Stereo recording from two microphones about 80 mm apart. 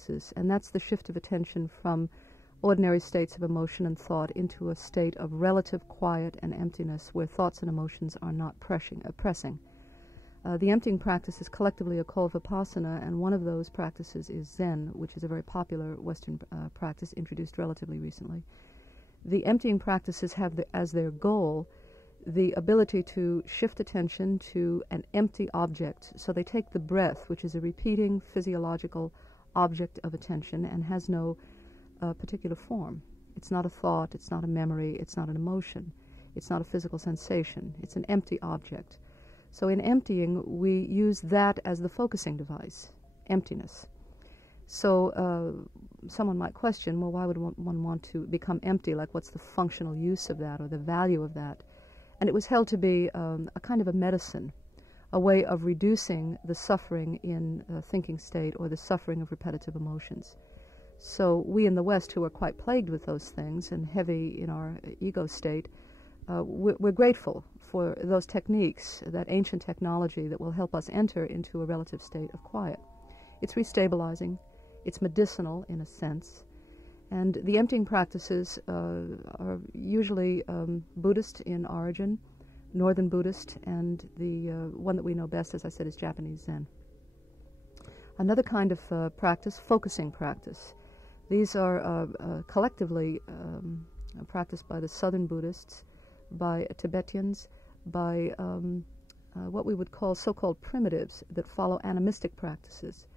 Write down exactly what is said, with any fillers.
And that's the shift of attention from ordinary states of emotion and thought into a state of relative quiet and emptiness where thoughts and emotions are not pressing. Uh, pressing. Uh, the emptying practice is collectively a call of Vipassana, and one of those practices is Zen, which is a very popular Western uh, practice introduced relatively recently. The emptying practices have the, as their goal the ability to shift attention to an empty object. So they take the breath, which is a repeating physiological object of attention and has no uh, particular form. It's not a thought, it's not a memory, it's not an emotion, it's not a physical sensation, it's an empty object. So in emptying, we use that as the focusing device, emptiness. So uh, someone might question, well, why would one want to become empty? Like, what's the functional use of that or the value of that? And it was held to be um, a kind of a medicine, a way of reducing the suffering in a thinking state or the suffering of repetitive emotions. So we in the West, who are quite plagued with those things and heavy in our ego state, uh, we're, we're grateful for those techniques, that ancient technology that will help us enter into a relative state of quiet. It's restabilizing, it's medicinal in a sense, and the emptying practices uh, are usually um, Buddhist in origin, Northern Buddhist, and the uh, one that we know best, as I said, is Japanese Zen. Another kind of uh, practice, focusing practice. These are uh, uh, collectively um, practiced by the Southern Buddhists, by Tibetans, by um, uh, what we would call so-called primitives that follow animistic practices.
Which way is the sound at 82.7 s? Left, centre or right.
Left.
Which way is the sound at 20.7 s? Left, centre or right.
Left.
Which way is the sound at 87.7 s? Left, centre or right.
Left.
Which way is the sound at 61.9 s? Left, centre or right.
Left.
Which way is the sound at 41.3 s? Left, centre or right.
Left.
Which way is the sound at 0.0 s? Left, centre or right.
Left.